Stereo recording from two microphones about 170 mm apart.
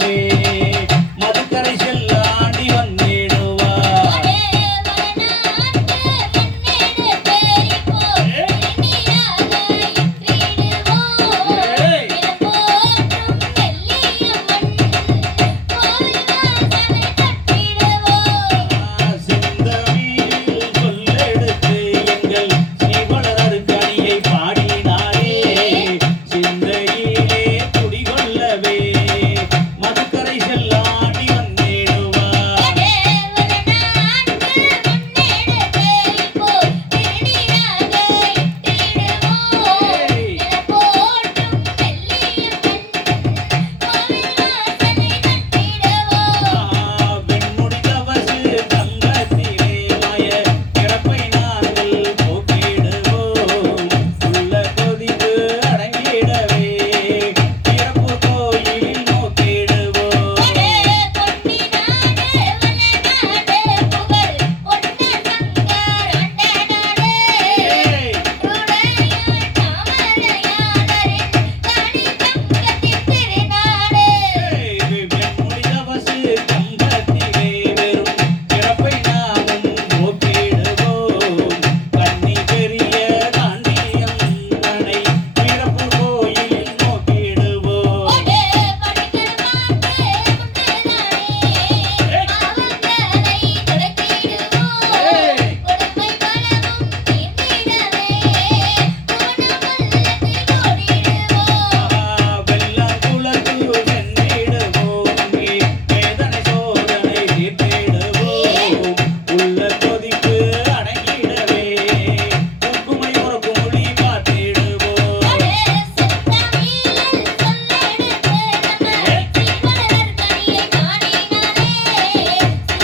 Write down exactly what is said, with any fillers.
Madukkarai Chellandi வந்திடுவா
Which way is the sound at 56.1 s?
40° right (ahead or behind).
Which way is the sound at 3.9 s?
35° right (ahead or behind).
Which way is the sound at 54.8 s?
40° right (ahead or behind).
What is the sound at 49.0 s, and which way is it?
Music, 40° right (ahead or behind).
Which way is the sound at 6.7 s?
35° right (ahead or behind).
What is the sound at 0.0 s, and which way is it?
Music, 30° right (ahead or behind).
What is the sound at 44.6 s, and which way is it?
Music, 40° right (ahead or behind).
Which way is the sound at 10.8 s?
35° right (ahead or behind).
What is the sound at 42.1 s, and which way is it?
Music, 45° right (ahead or behind).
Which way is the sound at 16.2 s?
35° right (ahead or behind).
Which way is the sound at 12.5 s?
35° right (ahead or behind).